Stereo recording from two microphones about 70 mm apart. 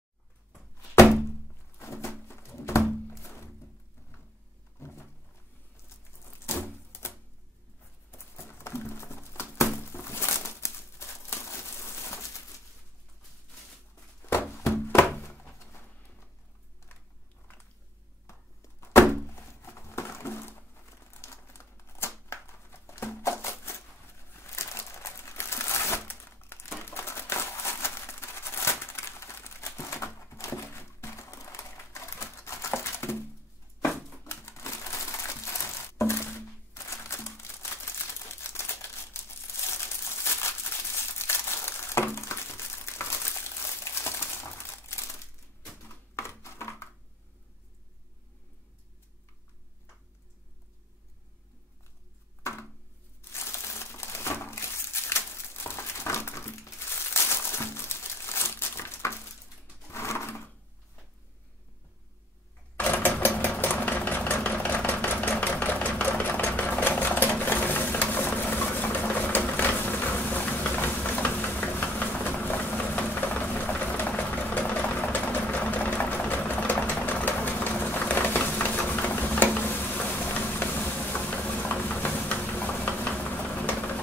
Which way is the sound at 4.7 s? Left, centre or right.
Left.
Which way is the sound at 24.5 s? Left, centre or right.
Left.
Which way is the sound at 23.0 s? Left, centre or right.
Left.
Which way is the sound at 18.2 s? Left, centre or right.
Left.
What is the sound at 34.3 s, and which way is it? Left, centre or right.
Crumpling, left.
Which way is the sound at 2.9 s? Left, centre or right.
Left.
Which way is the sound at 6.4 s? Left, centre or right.
Left.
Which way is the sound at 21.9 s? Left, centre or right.
Left.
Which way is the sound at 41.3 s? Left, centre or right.
Left.